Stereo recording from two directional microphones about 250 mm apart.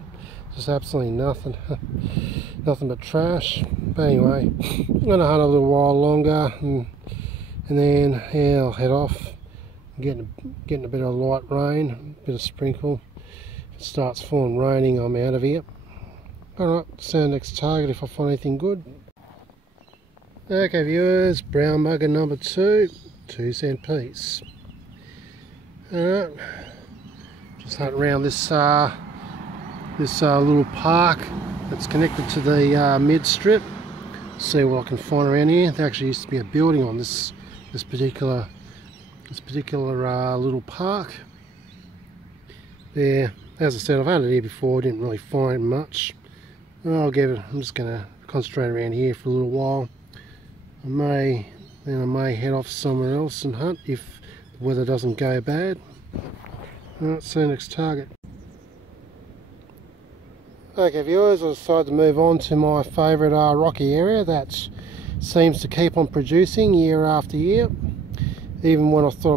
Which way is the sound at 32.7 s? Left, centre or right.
Centre.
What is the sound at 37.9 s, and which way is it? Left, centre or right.
Speech, centre.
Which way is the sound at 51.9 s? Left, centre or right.
Centre.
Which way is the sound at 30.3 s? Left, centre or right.
Right.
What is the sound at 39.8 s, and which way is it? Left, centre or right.
Speech, centre.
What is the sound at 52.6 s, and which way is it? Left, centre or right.
Speech, right.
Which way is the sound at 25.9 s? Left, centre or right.
Centre.